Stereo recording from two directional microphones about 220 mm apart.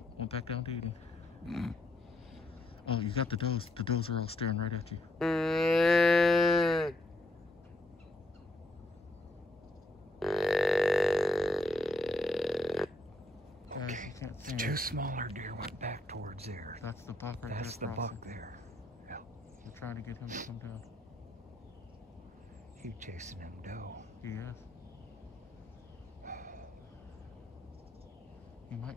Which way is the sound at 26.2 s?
35° right (ahead or behind).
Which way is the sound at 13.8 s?
35° right (ahead or behind).